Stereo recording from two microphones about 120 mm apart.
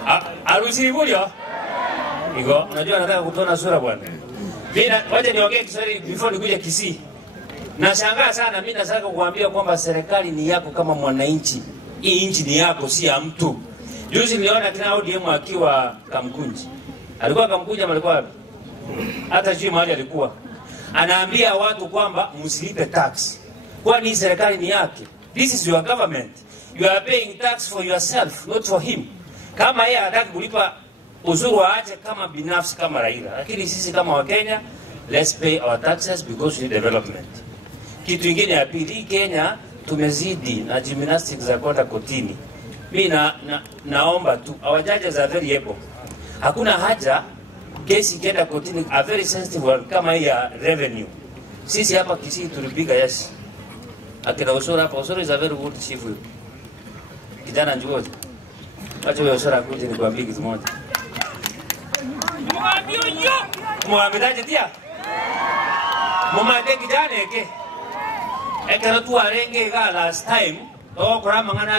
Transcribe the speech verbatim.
Harusi mulio? Iko, unajua nataka kutona sura bwana. Mimi wacha niongee Kiswahili before nikuje Kisii. Nashangaa sana, mimi nataka kukuambia kwamba serikali ni yako kama mwananchi. Hii nchi ni yako, si ya mtu. Juzi niliona tena O D M akiwa Kamkunji. Alikuwa Kamkunji ama alikuwa wapi? Hata juu mahali alikuwa. Anaambia watu kwamba msilipe tax. Kwani serikali ni yake. This is your government. You are paying tax for yourself, not for him. Kama yeye hataki kulipa uzuru waache kama binafsi kama Raila. Lakini sisi kama Wakenya, let's pay our taxes because we need development. Kitu kingine ya pili, Kenya tumezidi na gymnastics za kwenda kotini. Mimi na, na, naomba tu our judges are very able. Hakuna haja kesi kwenda kotini a very sensitive one kama ya revenue. Sisi hapa Kisii tulipiga yes. Akina Osoro hapa, Osoro is a very good chief. Kijana njuoje. Wacha wewe Osoro akuje nikwambie kitu moja. Mwambie yo. Mwambie tia. Mwambie kijana yake. Ekara tu arenge ga last time. Oh, kwa mangana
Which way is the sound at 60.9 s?
55° left (ahead or behind).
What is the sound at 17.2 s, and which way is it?
A man's voice, 20° right (ahead or behind).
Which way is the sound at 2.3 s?
20° right (ahead or behind).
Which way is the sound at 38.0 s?
20° right (ahead or behind).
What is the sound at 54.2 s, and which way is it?
A man's voice, 20° right (ahead or behind).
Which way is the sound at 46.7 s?
20° right (ahead or behind).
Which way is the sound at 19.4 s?
25° right (ahead or behind).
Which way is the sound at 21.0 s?
20° right (ahead or behind).